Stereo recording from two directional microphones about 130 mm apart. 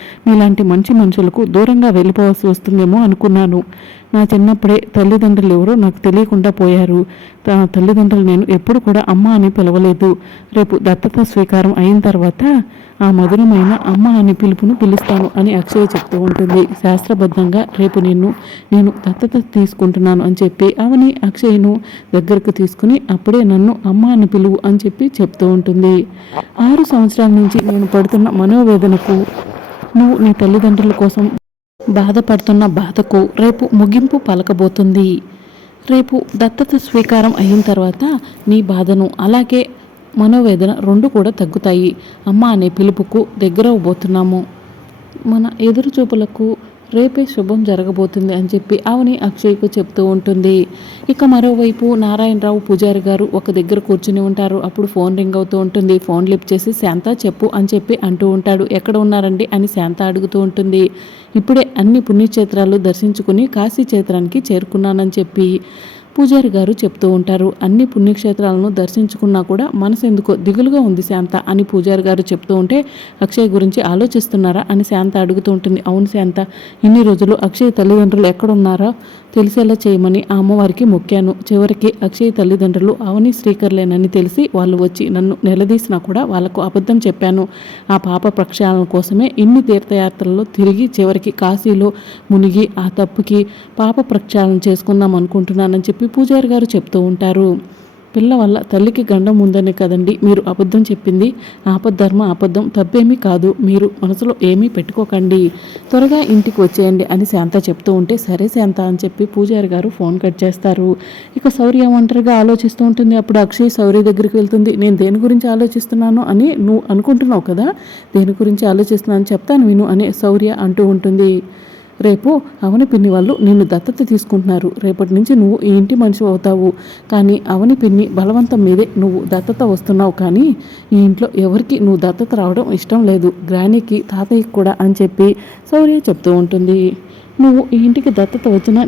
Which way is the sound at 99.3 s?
25° left (ahead or behind).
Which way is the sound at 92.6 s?
40° left (ahead or behind).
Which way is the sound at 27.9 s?
Centre (ahead or behind).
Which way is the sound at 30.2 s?
55° left (ahead or behind).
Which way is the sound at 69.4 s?
40° left (ahead or behind).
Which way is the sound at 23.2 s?
35° left (ahead or behind).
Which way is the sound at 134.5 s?
15° left (ahead or behind).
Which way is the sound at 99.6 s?
40° left (ahead or behind).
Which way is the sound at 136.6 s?
45° left (ahead or behind).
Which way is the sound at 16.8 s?
40° left (ahead or behind).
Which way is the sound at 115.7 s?
20° left (ahead or behind).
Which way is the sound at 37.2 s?
50° left (ahead or behind).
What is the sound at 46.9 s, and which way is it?
Speech, 35° left (ahead or behind).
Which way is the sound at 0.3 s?
55° left (ahead or behind).